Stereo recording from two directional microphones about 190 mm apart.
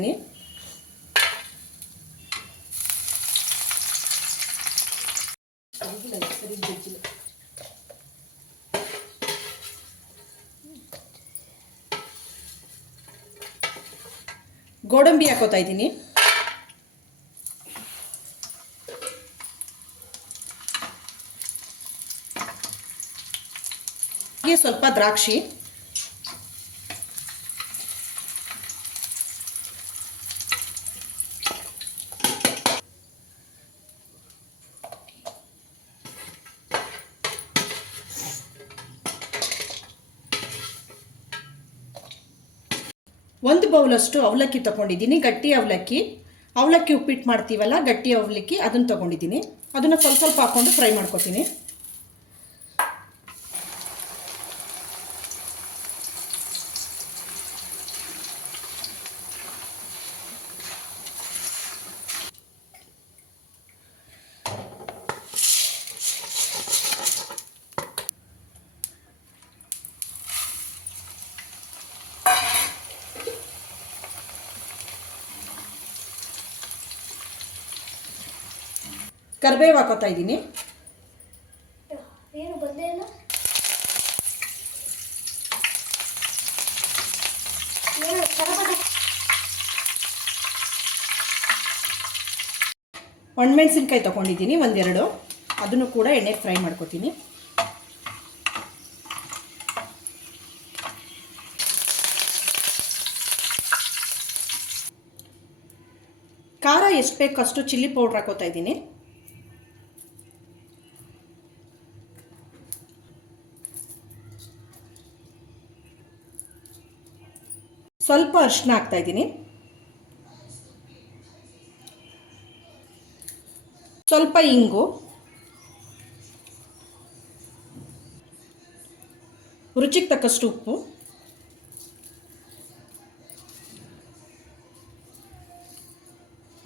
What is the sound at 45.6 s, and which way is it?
A woman's voice, 45° left (ahead or behind).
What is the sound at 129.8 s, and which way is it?
Speech, 35° left (ahead or behind).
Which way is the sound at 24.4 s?
50° left (ahead or behind).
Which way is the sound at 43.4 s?
45° left (ahead or behind).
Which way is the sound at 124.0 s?
35° left (ahead or behind).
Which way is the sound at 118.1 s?
40° left (ahead or behind).